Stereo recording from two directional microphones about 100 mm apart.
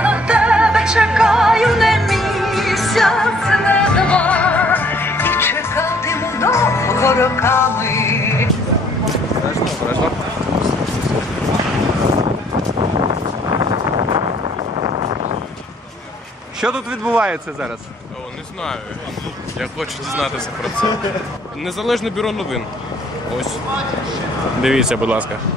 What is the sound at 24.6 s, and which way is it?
Speech, 5° right (ahead or behind).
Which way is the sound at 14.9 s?
90° right.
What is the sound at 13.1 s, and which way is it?
Wind noise, 45° right (ahead or behind).